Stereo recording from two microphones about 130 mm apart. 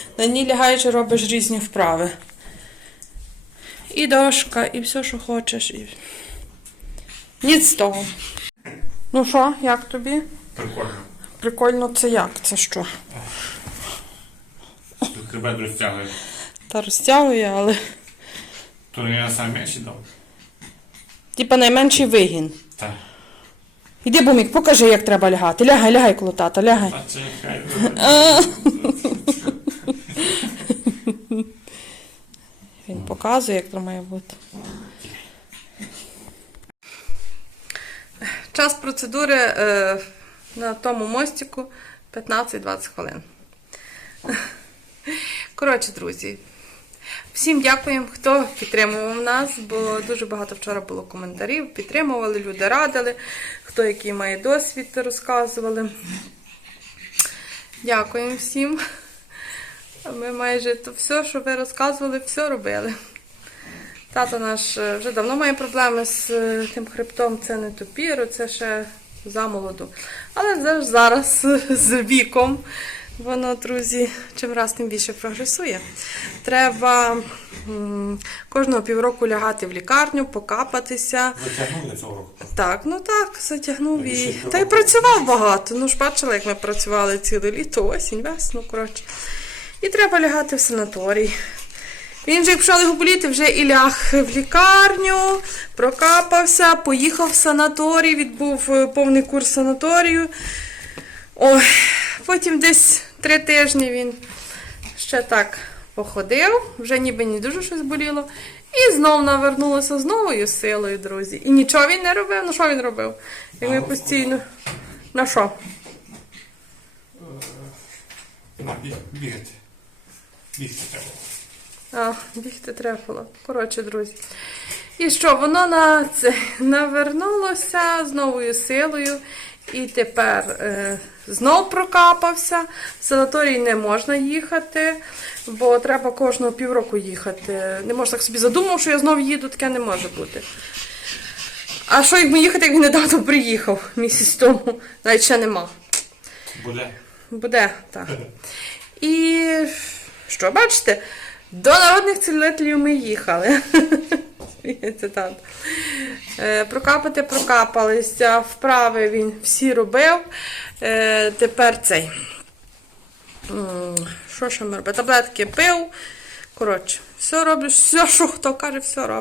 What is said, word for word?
На ній лягаючи робиш різні вправи. І дошка, і все, що хочеш. І... Ніц з того. Ну що, як тобі? Прикольно. Прикольно це як? Це що? Тут хребет розтягує. Та розтягує, але... То не я найменший дав. Типа найменший вигін. Так. Іди, Бумік, покажи, як треба лягати. Лягай, лягай, коло тата, лягай. Та чекай. Він показує, як треба має бути. Час процедури е, на тому мостику п'ятнадцять-двадцять хвилин. Коротше, друзі, всім дякуємо, хто підтримував нас, бо дуже багато вчора було коментарів, підтримували, люди радили, хто який має досвід, розказували. Дякуємо всім. Ми майже то все, що ви розказували, все робили. Тато наш вже давно має проблеми з тим хребтом, це не тупіру, це ще замолоду. Але зараз з віком воно, друзі, чим раз тим більше прогресує. Треба м, кожного півроку лягати в лікарню, покапатися. Затягнув я цього року? Так, ну так, затягнув і... Та й працював багато. Ну ж бачила, як ми працювали ціле літо, осінь, весну, коротше. І треба лягати в санаторій. Він же, як почав його боліти, вже і ляг в лікарню, прокапався, поїхав в санаторій, відбув повний курс санаторію. Ой, потім десь три тижні він ще так походив, вже ніби не дуже щось боліло. І знов навернулося з новою силою, друзі. І нічого він не робив. Ну що він робив? Як ми постійно... На що? Бігати. Бігти треба. А, бігти треба було. Коротше, друзі. І що, воно на це навернулося з новою силою. І тепер е, знов прокапався. В санаторій не можна їхати, бо треба кожного півроку їхати. Не можна так собі задумав, що я знов їду, таке не може бути. А що, як ми їхати, як він недавно приїхав місяць тому? Навіть ще нема. Буде. Буде, так. І що, бачите? До народних цілителів ми їхали. Прокапати прокапалися, вправи він всі робив. Тепер цей. Що ще ми робимо? Таблетки пив. Коротше, все робиш, все, що хто каже, все робить.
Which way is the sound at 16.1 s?
5° left (ahead or behind).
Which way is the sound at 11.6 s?
Centre (ahead or behind).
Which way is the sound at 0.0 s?
Centre (ahead or behind).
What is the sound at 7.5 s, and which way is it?
Speech, 5° right (ahead or behind).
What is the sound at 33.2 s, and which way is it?
A woman's voice, centre (ahead or behind).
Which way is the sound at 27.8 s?
5° left (ahead or behind).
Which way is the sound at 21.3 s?
5° left (ahead or behind).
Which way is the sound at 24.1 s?
25° left (ahead or behind).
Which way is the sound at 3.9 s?
5° right (ahead or behind).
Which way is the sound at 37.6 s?
Centre (ahead or behind).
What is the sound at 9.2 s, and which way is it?
Speech, 15° right (ahead or behind).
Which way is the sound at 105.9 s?
Centre (ahead or behind).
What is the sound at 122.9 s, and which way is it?
A woman's voice, 5° right (ahead or behind).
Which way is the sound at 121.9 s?
5° left (ahead or behind).